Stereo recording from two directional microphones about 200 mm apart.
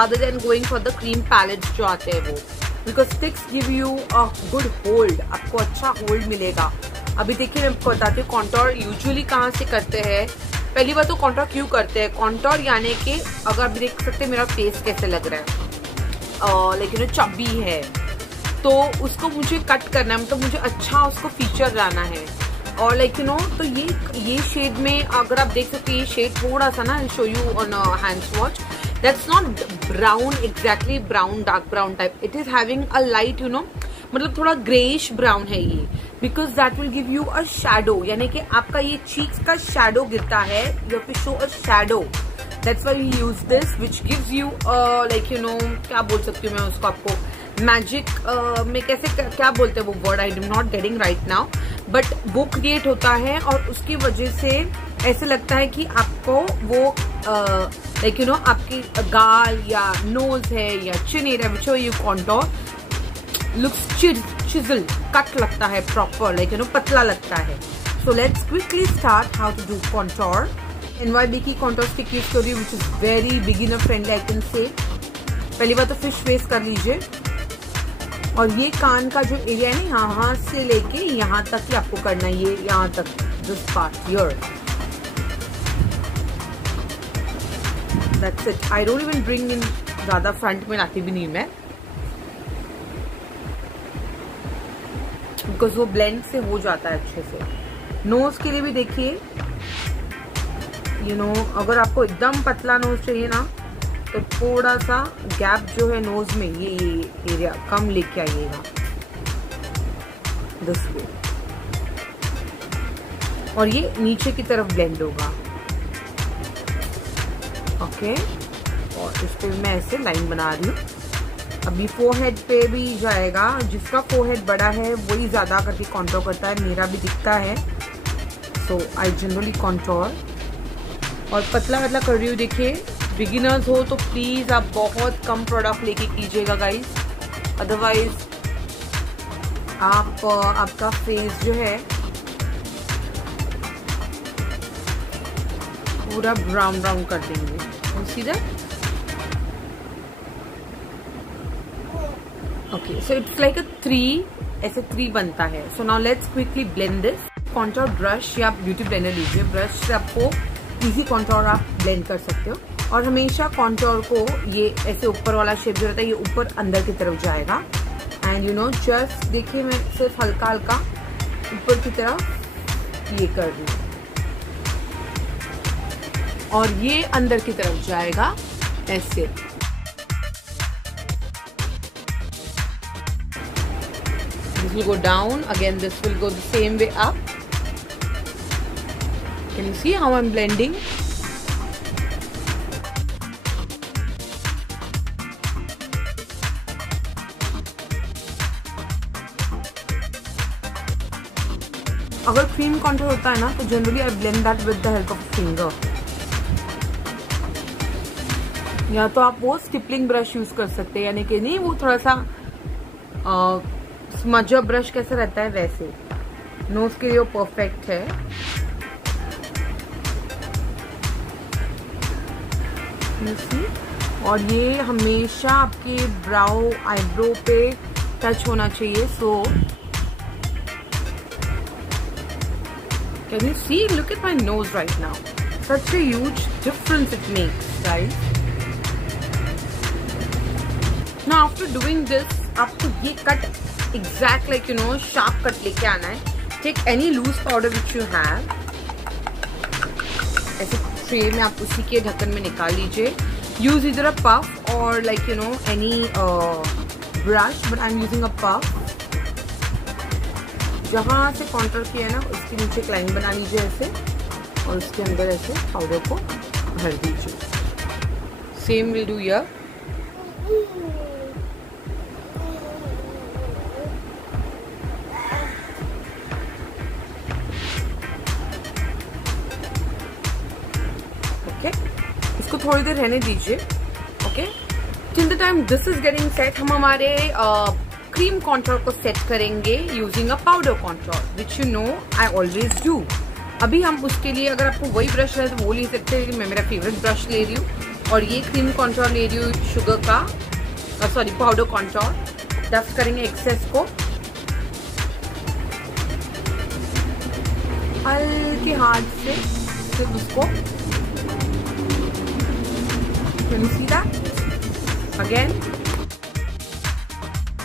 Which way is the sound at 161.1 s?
15° left (ahead or behind).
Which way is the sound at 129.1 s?
15° left (ahead or behind).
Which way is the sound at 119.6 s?
10° left (ahead or behind).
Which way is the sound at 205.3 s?
Centre (ahead or behind).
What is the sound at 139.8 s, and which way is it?
A woman's voice, 15° left (ahead or behind).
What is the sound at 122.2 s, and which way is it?
Speech, 15° left (ahead or behind).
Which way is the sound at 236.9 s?
5° left (ahead or behind).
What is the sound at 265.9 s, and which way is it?
Music, centre (ahead or behind).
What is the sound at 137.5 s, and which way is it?
A woman's voice, 10° left (ahead or behind).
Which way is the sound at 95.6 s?
10° left (ahead or behind).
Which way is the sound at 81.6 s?
Centre (ahead or behind).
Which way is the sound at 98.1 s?
15° left (ahead or behind).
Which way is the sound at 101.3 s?
Centre (ahead or behind).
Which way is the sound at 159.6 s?
5° left (ahead or behind).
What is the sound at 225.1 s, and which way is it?
Music, 20° left (ahead or behind).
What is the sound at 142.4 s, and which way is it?
Music, centre (ahead or behind).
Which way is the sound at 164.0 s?
Centre (ahead or behind).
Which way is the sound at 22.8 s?
5° left (ahead or behind).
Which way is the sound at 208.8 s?
10° left (ahead or behind).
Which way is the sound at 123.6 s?
Centre (ahead or behind).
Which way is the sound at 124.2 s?
15° left (ahead or behind).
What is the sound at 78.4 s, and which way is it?
Speech, 15° left (ahead or behind).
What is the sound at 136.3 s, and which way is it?
Music, 5° left (ahead or behind).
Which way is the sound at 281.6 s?
10° left (ahead or behind).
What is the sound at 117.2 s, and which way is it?
Music, centre (ahead or behind).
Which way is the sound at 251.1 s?
15° left (ahead or behind).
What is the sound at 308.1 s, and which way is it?
Speech, 15° left (ahead or behind).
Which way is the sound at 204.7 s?
15° left (ahead or behind).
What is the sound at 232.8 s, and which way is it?
Speech, 5° left (ahead or behind).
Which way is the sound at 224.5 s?
15° left (ahead or behind).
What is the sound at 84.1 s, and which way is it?
Speech, 15° left (ahead or behind).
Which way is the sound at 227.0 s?
Centre (ahead or behind).